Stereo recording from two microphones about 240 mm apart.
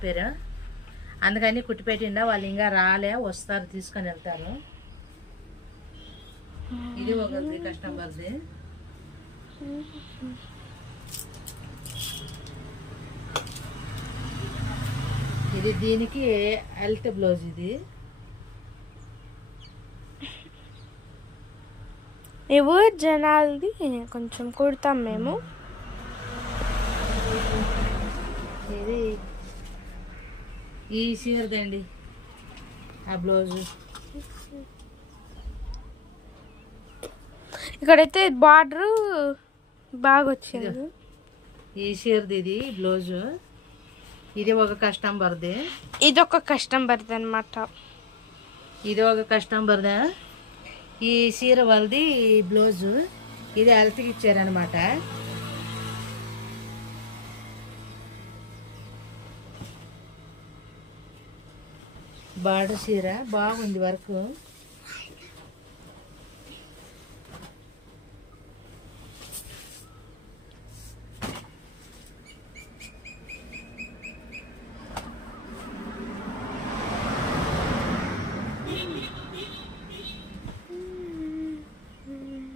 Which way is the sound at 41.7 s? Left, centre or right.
Right.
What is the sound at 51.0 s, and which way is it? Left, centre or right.
Speech, right.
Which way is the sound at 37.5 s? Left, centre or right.
Centre.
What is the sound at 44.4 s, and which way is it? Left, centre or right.
Speech, right.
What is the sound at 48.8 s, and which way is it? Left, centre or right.
Speech, right.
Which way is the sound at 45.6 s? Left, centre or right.
Centre.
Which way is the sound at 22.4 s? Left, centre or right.
Centre.